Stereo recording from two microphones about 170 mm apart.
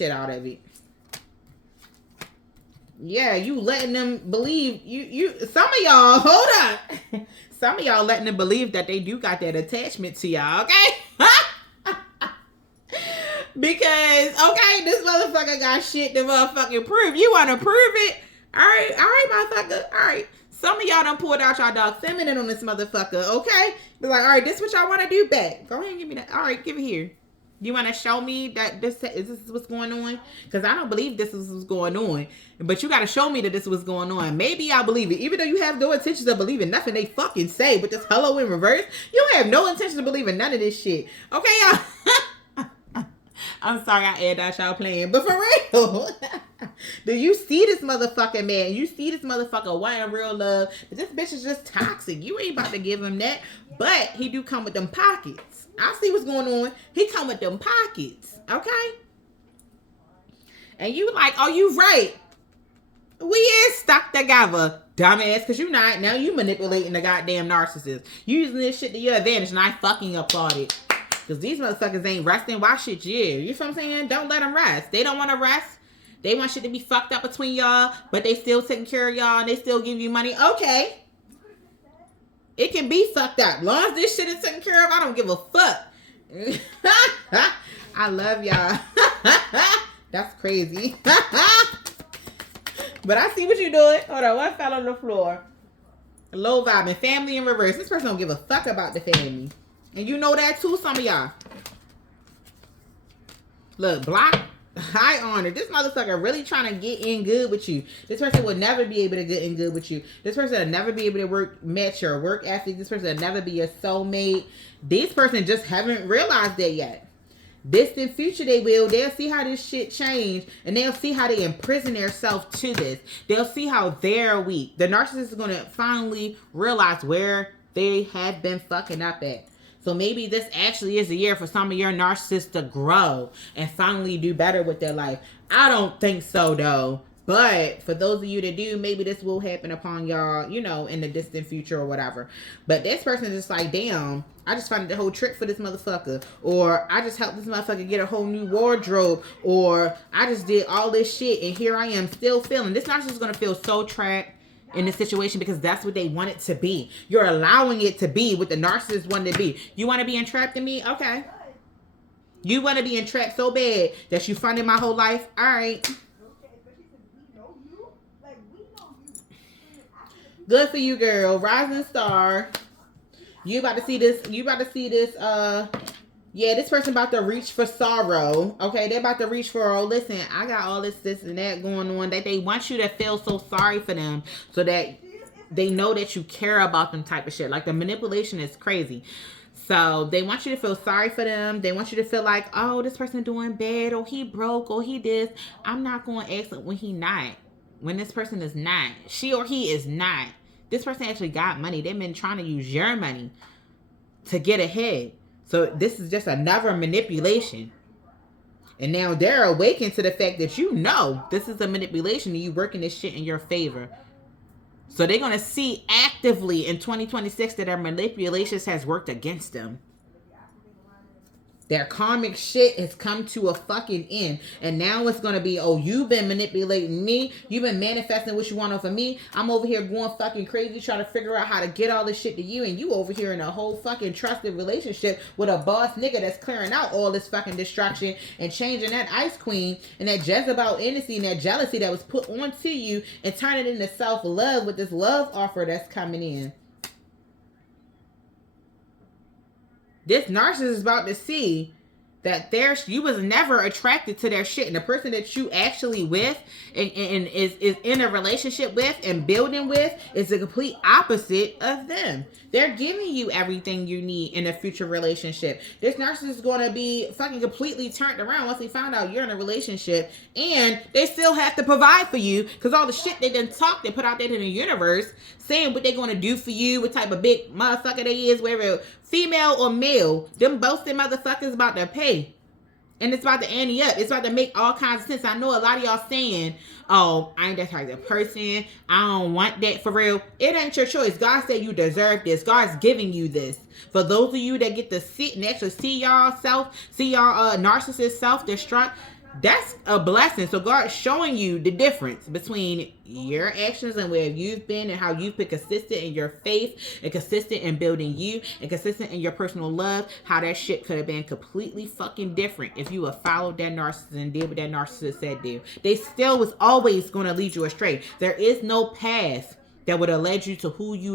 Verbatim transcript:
shit out of it. Yeah, you letting them believe you you some of y'all, hold up. Some of y'all letting them believe that they do got that attachment to y'all, okay? Because, okay, this motherfucker got shit to motherfucking prove. You want to prove it? All right, all right, motherfucker. All right. Some of y'all done pulled out y'all dog feminine on this motherfucker, okay? Be like, all right, this is what y'all want to do back. Go ahead and give me that. All right, give it here. You want to show me that this is this is what's going on? Because I don't believe this is what's going on. But you got to show me that this is what's going on. Maybe I'll believe it. Even though you have no intentions of believing nothing they fucking say with this hello in reverse, you have no intention of believing none of this shit. Okay, y'all? I'm sorry I aired out y'all playing, but for real, do you see this motherfucker, man? You see this motherfucker wanting real love, but this bitch is just toxic. You ain't about to give him that, but he do come with them pockets. I see what's going on. He come with them pockets, okay? And you like, oh, you right. We is stuck together, dumbass, because you not. Now you manipulating the goddamn narcissist. You using this shit to your advantage, and I fucking applaud it. Because these motherfuckers ain't resting. Why shit yeah? You know what I'm saying? Don't let them rest. They don't want to rest. They want shit to be fucked up between y'all, but they still taking care of y'all and they still give you money. Okay. It can be fucked up. As long as this shit is taken care of, I don't give a fuck. I love y'all. That's crazy. But I see what you're doing. Hold on. One fell on the floor. Low vibing. Family in reverse. This person don't give a fuck about the family. And you know that too, some of y'all. Look, block, high honor. This motherfucker really trying to get in good with you. This person will never be able to get in good with you. This person will never be able to work, match your work ethic. This person will never be a soulmate. This person just haven't realized that yet. Distant future they will. They'll see how this shit change. And they'll see how they imprison themselves to this. They'll see how they're weak. The narcissist is going to finally realize where they have been fucking up at. So maybe this actually is a year for some of your narcissists to grow and finally do better with their life. I don't think so, though. But for those of you that do, maybe this will happen upon y'all, you know, in the distant future or whatever. But this person is just like, damn, I just found the whole trick for this motherfucker. Or I just helped this motherfucker get a whole new wardrobe. Or I just did all this shit and here I am still feeling. This narcissist is going to feel so trapped in the situation because that's what they want it to be. You're allowing it to be what the narcissist wanted to be. You want to be entrapped in me? Okay. You want to be entrapped so bad that you funded my whole life? All right. Good for you, girl. Rising star. You about to see this. You about to see this. Uh, yeah, this person about to reach for sorrow. Okay, they're about to reach for, oh, listen, I got all this, this, and that going on. That they want you to feel so sorry for them so that they know that you care about them type of shit. Like, the manipulation is crazy. So they want you to feel sorry for them. They want you to feel like, oh, this person doing bad, or he broke, or he this. I'm not going to ask it when he not. When this person is not. She or he is not. This person actually got money. They've been trying to use your money to get ahead. So this is just another manipulation. And now they're awakened to the fact that you know this is a manipulation and you working this shit in your favor. So they're going to see actively in twenty twenty-six that their manipulations has worked against them. Their karmic shit has come to a fucking end. And now it's going to be, oh, you've been manipulating me. You've been manifesting what you want off of me. I'm over here going fucking crazy trying to figure out how to get all this shit to you. And you over here in a whole fucking trusted relationship with a boss nigga that's clearing out all this fucking distraction and changing that ice queen and that Jezebel energy and that jealousy that was put onto you and turning it into self-love with this love offer that's coming in. This narcissist is about to see that there's, you was never attracted to their shit. And the person that you actually with and, and is, is in a relationship with and building with is the complete opposite of them. They're giving you everything you need in a future relationship. This narcissist is going to be fucking completely turned around once they find out you're in a relationship. And they still have to provide for you because all the shit they done talk, they put out there in the universe, saying what they're going to do for you, what type of big motherfucker they is, whether female or male, them boasting motherfuckers about to pay. And it's about to ante up. It's about to make all kinds of sense. I know a lot of y'all saying, oh, I ain't that type of person. I don't want that for real. It ain't your choice. God said you deserve this. God's giving you this. For those of you that get to sit and actually see y'all self, see y'all uh, narcissist self-destruct, that's a blessing. So God's showing you the difference between your actions and where you've been and how you've been consistent in your faith and consistent in building you and consistent in your personal love, how that shit could have been completely fucking different if you had followed that narcissist and did what that narcissist said do. They still was always going to lead you astray. There is no path that would have led you to who you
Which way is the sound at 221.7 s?
25° left (ahead or behind).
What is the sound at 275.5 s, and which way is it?
Speech, 30° left (ahead or behind).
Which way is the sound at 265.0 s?
10° left (ahead or behind).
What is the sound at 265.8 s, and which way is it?
Speech, 30° left (ahead or behind).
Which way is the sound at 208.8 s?
30° left (ahead or behind).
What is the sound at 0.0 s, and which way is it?
A woman's voice, 25° left (ahead or behind).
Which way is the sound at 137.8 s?
30° left (ahead or behind).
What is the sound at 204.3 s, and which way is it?
Speech, 30° left (ahead or behind).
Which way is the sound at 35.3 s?
10° left (ahead or behind).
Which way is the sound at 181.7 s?
30° left (ahead or behind).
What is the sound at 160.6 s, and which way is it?
Speech, 30° left (ahead or behind).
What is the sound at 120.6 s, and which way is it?
Speech, 30° left (ahead or behind).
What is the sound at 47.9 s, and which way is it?
A woman's voice, 25° left (ahead or behind).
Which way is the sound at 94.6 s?
10° right (ahead or behind).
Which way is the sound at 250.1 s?
30° left (ahead or behind).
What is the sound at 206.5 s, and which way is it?
Speech, 30° left (ahead or behind).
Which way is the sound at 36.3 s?
30° left (ahead or behind).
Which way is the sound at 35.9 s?
10° left (ahead or behind).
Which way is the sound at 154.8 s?
30° left (ahead or behind).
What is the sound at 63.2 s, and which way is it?
A woman's voice, 35° left (ahead or behind).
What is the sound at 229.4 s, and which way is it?
Speech, 30° left (ahead or behind).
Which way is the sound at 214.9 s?
30° left (ahead or behind).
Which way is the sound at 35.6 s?
30° left (ahead or behind).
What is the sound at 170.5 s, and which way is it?
Speech, 30° left (ahead or behind).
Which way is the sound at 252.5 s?
30° left (ahead or behind).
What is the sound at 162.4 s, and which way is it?
Speech, 30° left (ahead or behind).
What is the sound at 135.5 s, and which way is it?
Speech, 30° left (ahead or behind).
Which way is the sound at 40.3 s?
25° left (ahead or behind).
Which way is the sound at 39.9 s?
10° left (ahead or behind).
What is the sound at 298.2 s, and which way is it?
Speech, 35° left (ahead or behind).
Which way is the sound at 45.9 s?
25° left (ahead or behind).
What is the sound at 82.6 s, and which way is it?
Speech, 35° left (ahead or behind).